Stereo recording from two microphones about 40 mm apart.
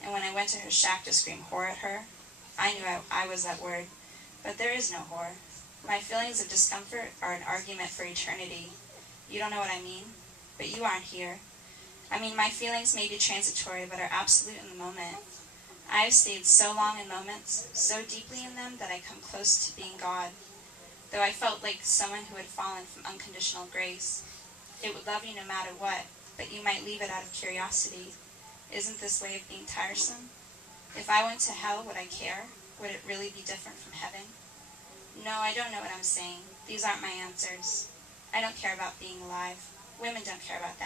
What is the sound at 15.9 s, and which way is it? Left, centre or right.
Speech, centre.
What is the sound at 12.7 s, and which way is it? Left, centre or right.
Speech, centre.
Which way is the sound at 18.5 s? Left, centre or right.
Centre.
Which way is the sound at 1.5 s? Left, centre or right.
Centre.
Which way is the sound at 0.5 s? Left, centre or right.
Left.